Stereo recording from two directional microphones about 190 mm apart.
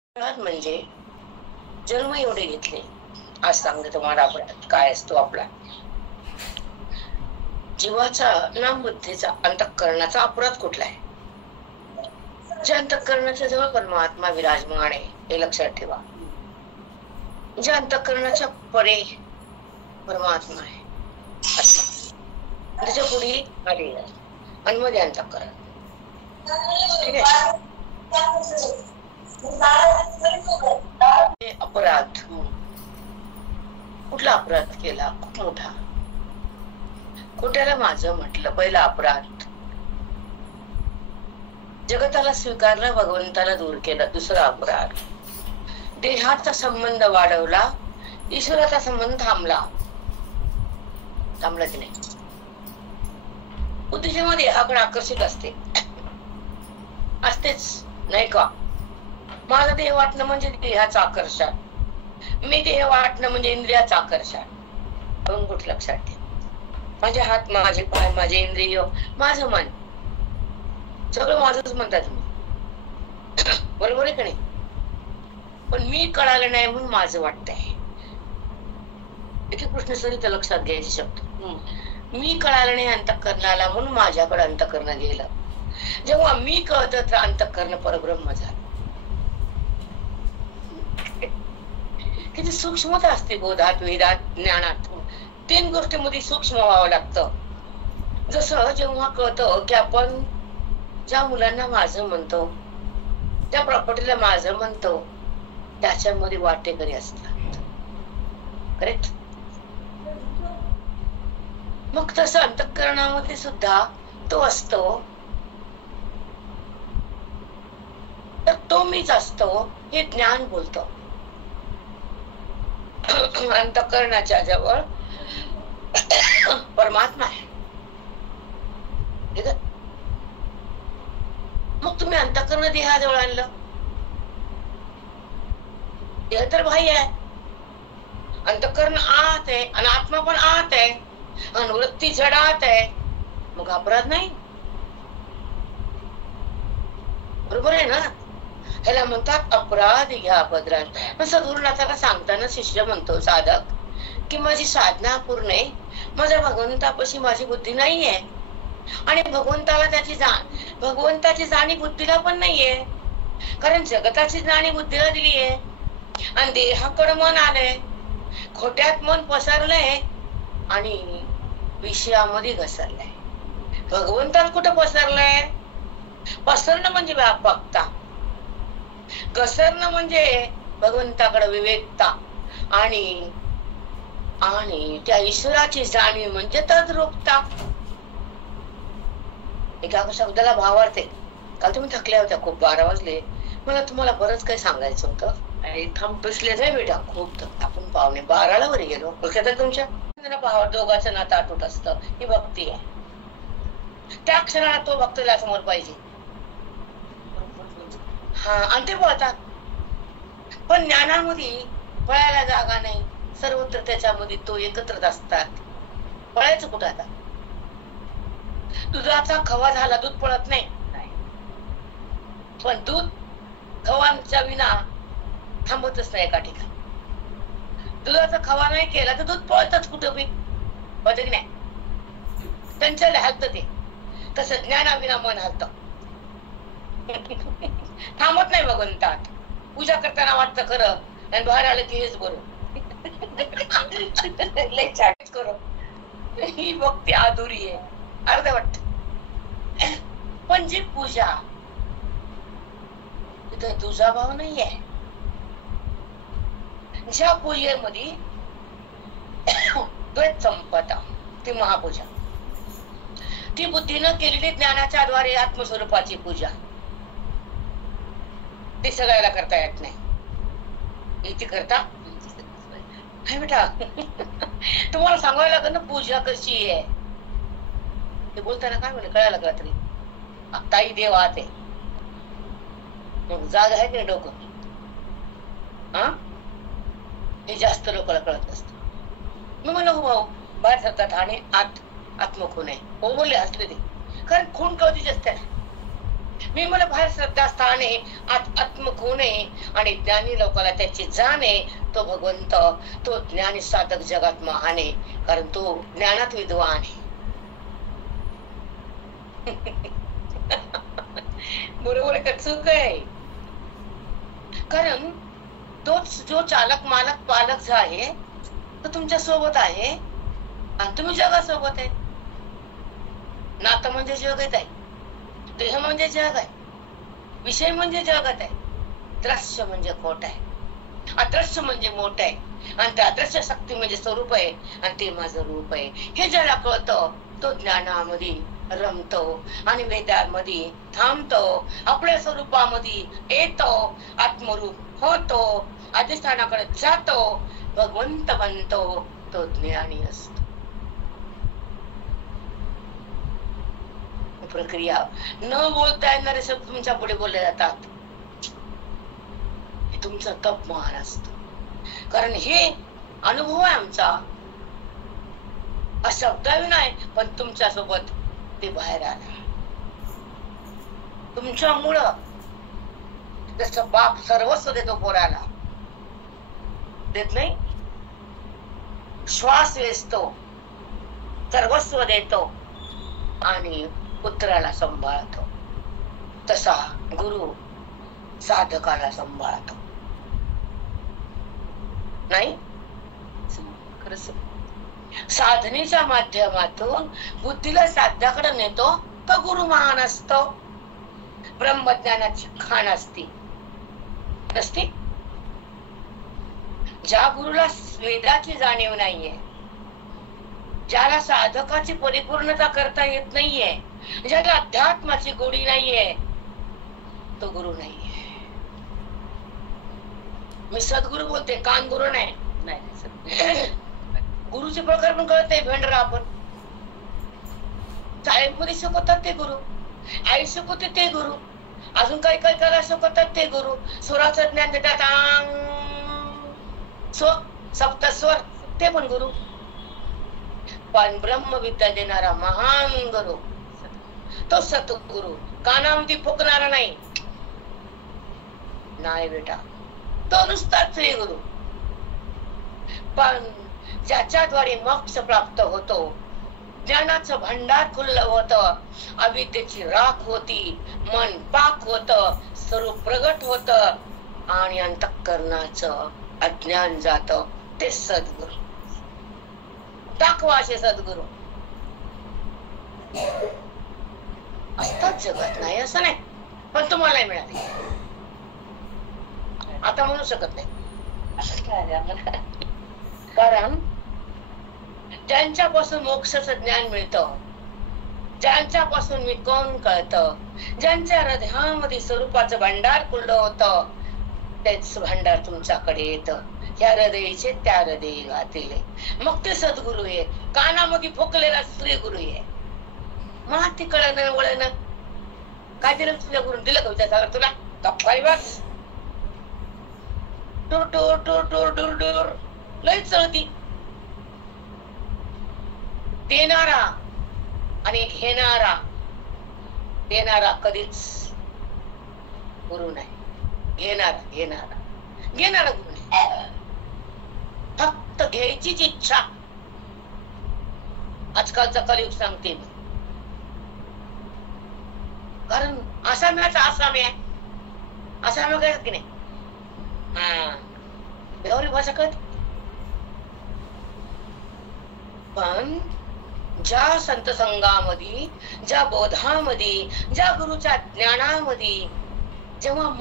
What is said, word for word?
म्हणजे जन्म एवढे घेतले. आज सांगते तुम्हाला आपण काय असतो आपला जीवाचा ना बुद्धीचा अंतःकरणाचा अपराध कुठला आहे. ज्या अंतःकरणाच्या जवळ परमात्मा विराजमान आहे हे लक्षात ठेवा. ज्या अंतःकरणाच्या परे परमात्मा आहे त्याच्या पुढे आले अन्मध्ये अंतःकरण. ठीक आहे. अपराध कुठला अपराध केला खूप मोठा. खोट्याला माझं म्हटलं पहिला अपराध. जगताला स्वीकारलं भगवंताला दूर केलं दुसरा अपराध. देहाचा संबंध वाढवला ईश्वराचा संबंध थांबला थांबला की नाही. बुद्धीच्या मध्ये आपण आकर्षित असते असतेच नाही का. माझा देह वाटणं म्हणजे देहाचं आकर्षण. मी देह वाटणं म्हणजे इंद्रियाचं आकर्षण. पण कुठ लक्षात ठेव माझे हात माझे पाय माझे इंद्रिय माझं मन सगळं माझंच म्हणता तुम्ही बरोबर आहे का नाही. पण मी कळालं नाही म्हणून माझं वाटतंय. एक प्रश्न सरिता लक्षात घ्यायचे शब्द. मी कळालं नाही अंतःकरणाला म्हणून माझ्याकडे अंतःकरण गेलं. जेव्हा मी कळत तर अंतःकरण परब्रह्म झालं. किती सूक्ष्मता असते बोधात वेदात ज्ञानात. तीन गोष्टींमध्ये सूक्ष्म व्हावं लागतं. जसं जेव्हा कळतं की आपण ज्या मुलांना माझं म्हणतो त्या प्रॉपर्टीला माझं म्हणतो त्याच्यामध्ये वाटेकरी असतात. करेक्ट. मग तसं अंतःकरणामध्ये सुद्धा तो असतो तर तो मीच असतो हे ज्ञान बोलतो. अंतःकरणाच्या जवळ परमात्मा आहे. मग तुम्ही अंतःकरण देहाजवळ आणलं. देह तर बाह्य आहे अंतःकरण आत आहे आणि आत्मा पण आत आहे आणि वृत्ती जडात आहे. मग अपराध नाही. बरोबर आहे ना. ह्याला म्हणतात अपराध घ्या अपराध. सद्गुरुनाथाला सांगताना शिष्य म्हणतो साधक की माझी साधना पूर्ण आहे. माझ्या भगवंतापाशी माझी बुद्धी नाहीये आणि भगवंताला त्याची जाण भगवंताची जाणी बुद्धीला पण नाहीये. कारण जगताची जाणी बुद्धीला दिली आहे आणि देहाकडे मन आलंय. खोट्यात मन पसरलंय आणि विषयामध्ये घसरलंय. भगवंतात कुठं पसरलंय. पसरणं म्हणजे व्यापकता. घसरणं म्हणजे भगवंताकडे विवेकता आणि आणि त्या ईश्वराची जाणीव म्हणजे तद्रूपता. एका शब्दाला भावार्थ आहे. काल तुम्ही थकल्या होत्या खूप बारा वाजले. मला तुम्हाला बरंच काही सांगायचं होतं आणि थांबसले नाही बेटा खूप थक. आपण पावणे बाराला वरी गेलो. तुमच्या भावा दोघांचं नातं आठवत असतं ही भक्ती आहे. त्या क्षणाला तो भक्तीला समोर पाहिजे. हा आणि ते बोलतात. पण ज्ञानामध्ये पळायला जागा नाही. सर्वत्र त्याच्यामध्ये तो एकत्रच असतात. पळायचं कुठं आता. दुधाचा खवा झाला दूध पळत नाही. पण दूध खवांच्या विना थांबतच नाही एका ठिकाणी. दुधाचा खवा नाही केला तर दूध पळतच कुठं बी होतं की नाही. त्यांच्याला हलत ते. तसं ज्ञानाविना मन हलत थांबत नाही. भगवंतात पूजा करताना वाटतं खरं आणि बाहेर आलं की हेच बरोबर करू. ही भक्ती अधुरी आहे अर्धवट. पण जी पूजा तिथं तुझा भाव नाहीये. ज्या पूजेमध्ये द्वैत संपदा ती महापूजा. ती बुद्धीनं केलेली ज्ञानाच्या द्वारे आत्मस्वरूपाची पूजा. ती सगळ्याला करता येत नाही. ती करता नाही बेटा. तुम्हाला सांगायला लागेल ना पूजा कशी आहे. ते बोलताना काय म्हणे कळायला लागला तरी ताई देव आते मग जाग आहे की डोकं हा हे जास्त लोकांना कळत नसतं. मी म्हणलं हो भाऊ बाहेर सरतात आणि आत आत्म खून आहे. हो बोलले हसले ते कारण खून कळती जास्त आहे. मी मला बाहेर श्रद्धा स्थान आहे आत आत्म खून आहे आणि ज्ञानी लोकांना त्याची जाण आहे. तो भगवंत तो ज्ञानी साधक जगात महान आहे कारण तो ज्ञानात विद्वान आहे. बरोबर का चूक आहे कारण तोच जो चालक मालक पालक जो आहे तो तुमच्या सोबत आहे आणि तुम्ही जगासोबत आहे. नातं म्हणजे जगत आहे, देह म्हणजे जग आहे, विषय म्हणजे जगत आहे, दृश्य म्हणजे खोट आहे, अदृश्य म्हणजे मोठ आहे आणि ते अदृश्य शक्ती म्हणजे स्वरूप आहे आणि ते माझं रूप आहे. हे ज्याला कळतं तो ज्ञानामध्ये रमतो आणि वेदांमध्ये थांबतो, आपल्या स्वरूपामध्ये येतो, आत्मरूप होतो, अधिष्ठानाकडे जातो, भगवंत बनतो, तो ज्ञानी असतो. प्रक्रिया न बोलता येणारे शब्द तुमच्या पुढे बोलले जातात. हे तुमचा तप महान असतो कारण हे अनुभव आहे आमचा अशब्दावी नाही पण तुमच्या सोबत ते बाहेर आलं तुमच्यामुळं. जसं बाप सर्वस्व देतो पोराला देत नाही, श्वास वेचतो, सर्वस्व देतो आणि पुत्राला सांभाळतो, तसा गुरु साधकाला सांभाळतो. नाही खरंच साधनेच्या माध्यमातून बुद्धीला साध्याकडे नेतो तो गुरु महान असतो. ब्रह्मज्ञानाची खाण असते नसते. ज्या गुरुला वेदाची जाणीव नाहीये, ज्याला साधकाची परिपूर्णता करता येत नाहीये, ज्याला अध्यात्माची गोडी नाहीये तो गुरु नाहीये. मी सद्गुरु बोलते, कान गुरु नाही. गुरुचे प्रकार पण कळते. भेंडरा आपण शाळेमध्ये शिकवतात ते गुरु, आई शिकवते ते गुरु, अजून काही काही कला शिकवतात ते गुरु, स्वराचं ज्ञान देतात, स्व सप्तस्वर ते पण गुरु. पण ब्रह्मविद्या देणारा महान गुरु तो सतगुरु, कानामध्ये फुकणारा नाही. नाही बेटा, तो नुसताच श्री गुरु. पण ज्याच्याद्वारे मोक्ष प्राप्त होतो, ज्ञानाचं भांडार खुल्लं होतं, अविद्येची राख होती, मन पाक होतं, स्वरूप प्रगट होतं आणि अंतःकरणाचं अज्ञान जातं, ते सद्गुरु. दाखवा असे सद्गुरु असतात जगात, नाही असं नाही, पण तुम्हाला मिळाले आता म्हणू शकत नाही. कारण ज्यांच्यापासून मोक्षाचं ज्ञान मिळतं, ज्यांच्यापासून मी कोण कळतं, ज्यांच्या हृदयामध्ये स्वरूपाचं भांडार खुलं होतं, तेच भांडार तुमच्याकडे येतं. या हृदयीचे त्या हृदयी घातील, मग ते सद्गुरु आहे. कानामध्ये फुकलेला श्री गुरु आहे. मला ती कळणं वळणं काय दिलं तुझ्या गुरु दिलं का विचार तुला गप्पाई बस tour tour tour tour door door लई चळती. देणारा आणि घेणारा, देणारा कधीच गुरु नाही, घेणारा घेणारा घेणारा गुरु नाही. फक्त घ्यायचीच इच्छा. आजकालचा कलियुग सांगते मी, कारण आसाम्याचा आसामी आहे, आसामी काय की नाही, हा गौरी भाषा कळते. पण ज्या संत संघामध्ये, ज्या बोधामध्ये, ज्या गुरुच्या ज्ञानामध्ये जेव्हा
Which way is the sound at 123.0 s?
55° right (ahead or behind).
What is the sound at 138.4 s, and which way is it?
A woman's voice, 55° right (ahead or behind).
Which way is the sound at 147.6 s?
55° right (ahead or behind).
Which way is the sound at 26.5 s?
55° right (ahead or behind).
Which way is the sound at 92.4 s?
55° right (ahead or behind).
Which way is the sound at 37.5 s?
55° right (ahead or behind).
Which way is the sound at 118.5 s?
55° right (ahead or behind).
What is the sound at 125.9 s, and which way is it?
Throat clearing, 55° right (ahead or behind).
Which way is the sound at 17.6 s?
50° right (ahead or behind).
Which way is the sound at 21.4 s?
55° right (ahead or behind).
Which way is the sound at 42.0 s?
55° right (ahead or behind).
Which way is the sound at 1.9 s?
50° right (ahead or behind).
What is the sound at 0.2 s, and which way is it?
Speech, 50° right (ahead or behind).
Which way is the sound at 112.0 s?
55° right (ahead or behind).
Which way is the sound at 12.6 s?
50° right (ahead or behind).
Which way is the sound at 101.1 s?
55° right (ahead or behind).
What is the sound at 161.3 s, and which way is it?
A man's voice, 55° right (ahead or behind).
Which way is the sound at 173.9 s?
55° right (ahead or behind).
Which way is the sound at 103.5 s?
55° right (ahead or behind).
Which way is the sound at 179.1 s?
55° right (ahead or behind).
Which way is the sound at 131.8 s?
55° right (ahead or behind).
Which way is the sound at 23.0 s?
55° right (ahead or behind).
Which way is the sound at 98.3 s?
55° right (ahead or behind).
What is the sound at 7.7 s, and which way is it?
Speech, 50° right (ahead or behind).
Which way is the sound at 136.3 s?
55° right (ahead or behind).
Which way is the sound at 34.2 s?
55° right (ahead or behind).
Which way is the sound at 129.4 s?
55° right (ahead or behind).